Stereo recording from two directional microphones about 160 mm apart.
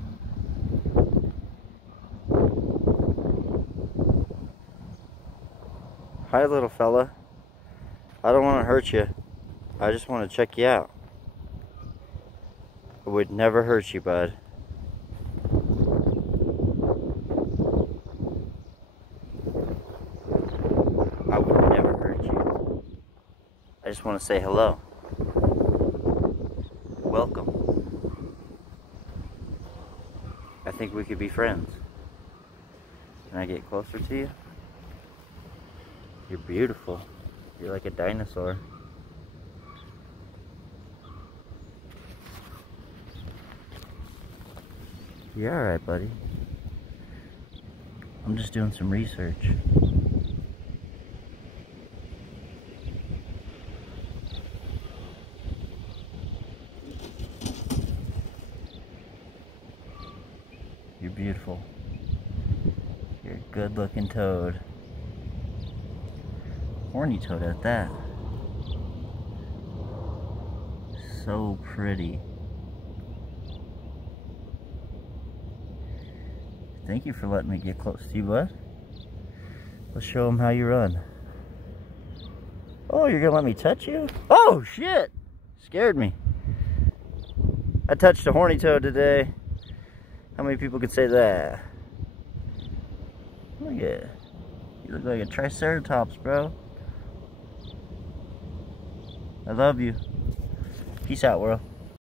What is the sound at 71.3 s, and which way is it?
Speech, 5° left (ahead or behind).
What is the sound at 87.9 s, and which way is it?
Speech, 15° left (ahead or behind).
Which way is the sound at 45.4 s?
15° left (ahead or behind).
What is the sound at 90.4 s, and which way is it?
Speech, 10° left (ahead or behind).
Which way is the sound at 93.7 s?
10° left (ahead or behind).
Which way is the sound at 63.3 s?
10° left (ahead or behind).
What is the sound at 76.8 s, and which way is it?
Speech, 15° left (ahead or behind).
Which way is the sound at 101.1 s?
5° left (ahead or behind).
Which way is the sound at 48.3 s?
5° left (ahead or behind).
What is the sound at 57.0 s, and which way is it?
Bird, 45° left (ahead or behind).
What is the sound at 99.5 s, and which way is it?
Speech, 5° left (ahead or behind).